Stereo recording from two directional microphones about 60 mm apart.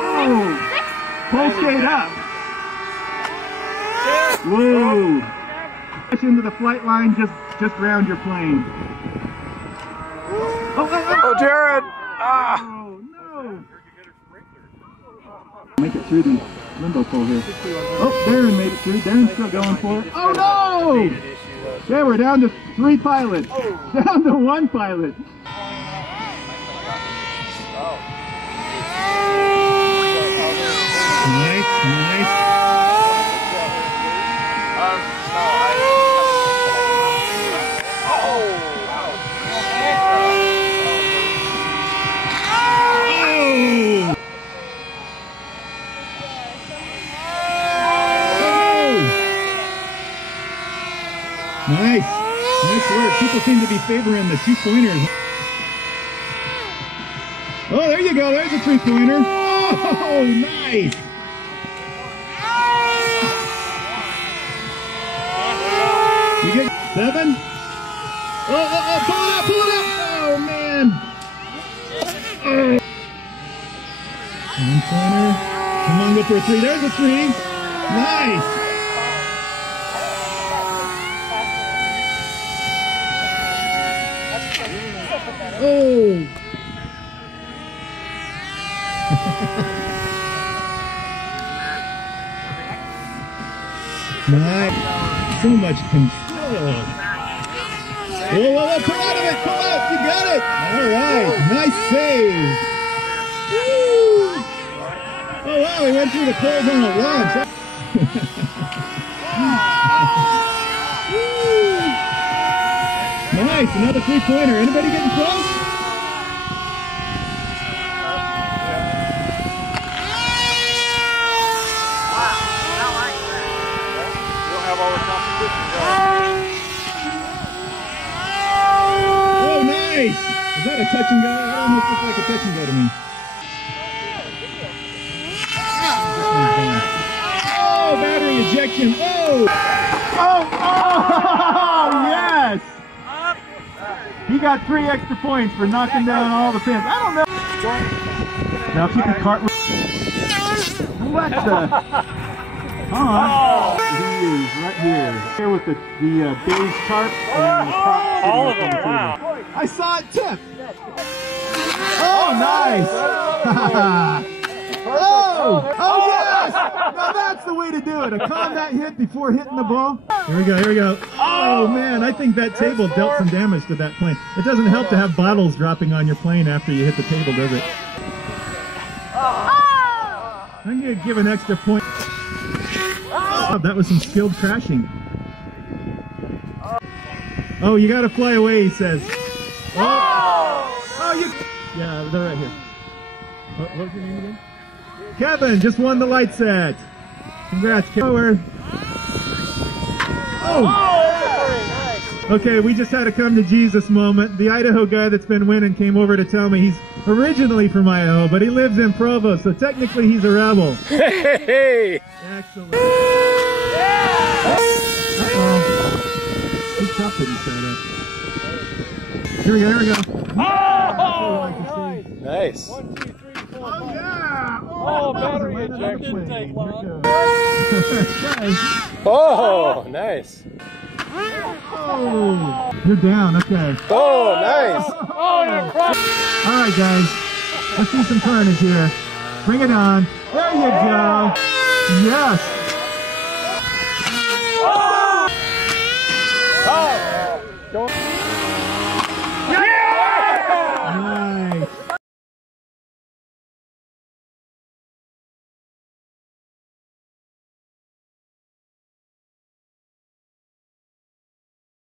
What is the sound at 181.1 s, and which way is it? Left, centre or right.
Speech, right.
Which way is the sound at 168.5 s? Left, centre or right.
Right.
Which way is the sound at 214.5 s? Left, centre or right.
Right.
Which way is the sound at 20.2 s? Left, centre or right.
Centre.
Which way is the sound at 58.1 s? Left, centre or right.
Centre.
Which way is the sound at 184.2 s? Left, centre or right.
Right.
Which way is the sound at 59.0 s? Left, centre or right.
Right.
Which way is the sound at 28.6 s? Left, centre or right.
Centre.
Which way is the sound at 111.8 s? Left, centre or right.
Right.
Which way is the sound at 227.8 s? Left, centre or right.
Right.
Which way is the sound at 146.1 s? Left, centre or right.
Right.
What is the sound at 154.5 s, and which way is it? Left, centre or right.
Speech, centre.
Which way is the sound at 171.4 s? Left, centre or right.
Right.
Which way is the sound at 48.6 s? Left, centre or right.
Right.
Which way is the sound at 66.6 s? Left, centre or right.
Right.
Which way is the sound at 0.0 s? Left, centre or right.
Right.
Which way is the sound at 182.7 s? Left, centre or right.
Right.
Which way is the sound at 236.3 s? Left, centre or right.
Centre.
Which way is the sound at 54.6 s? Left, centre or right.
Right.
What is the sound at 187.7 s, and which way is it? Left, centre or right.
A man's voice, right.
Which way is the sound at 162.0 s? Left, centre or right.
Right.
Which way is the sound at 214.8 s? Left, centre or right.
Right.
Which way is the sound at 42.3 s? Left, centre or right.
Centre.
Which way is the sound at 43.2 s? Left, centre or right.
Right.